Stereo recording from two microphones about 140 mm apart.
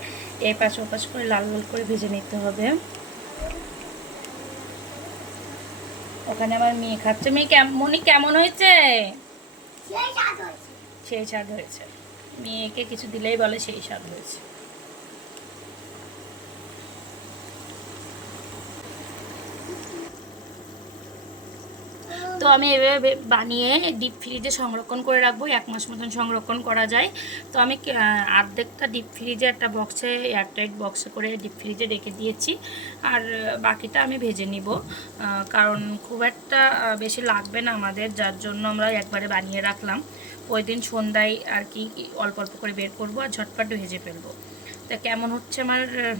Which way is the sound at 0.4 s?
65° right (ahead or behind).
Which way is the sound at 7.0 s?
65° right (ahead or behind).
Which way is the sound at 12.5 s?
60° right (ahead or behind).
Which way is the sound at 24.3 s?
50° right (ahead or behind).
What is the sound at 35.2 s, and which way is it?
Speech, 70° right (ahead or behind).